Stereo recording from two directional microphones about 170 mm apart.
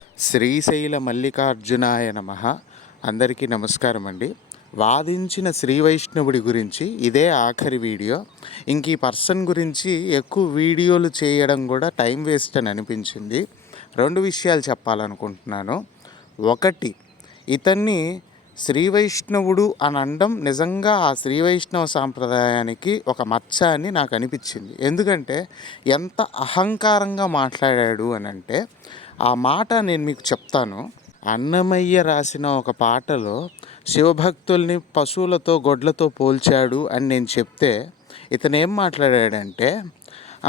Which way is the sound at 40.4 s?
40° left (ahead or behind).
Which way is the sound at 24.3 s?
20° left (ahead or behind).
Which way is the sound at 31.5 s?
45° left (ahead or behind).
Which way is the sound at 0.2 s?
50° left (ahead or behind).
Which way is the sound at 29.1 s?
35° left (ahead or behind).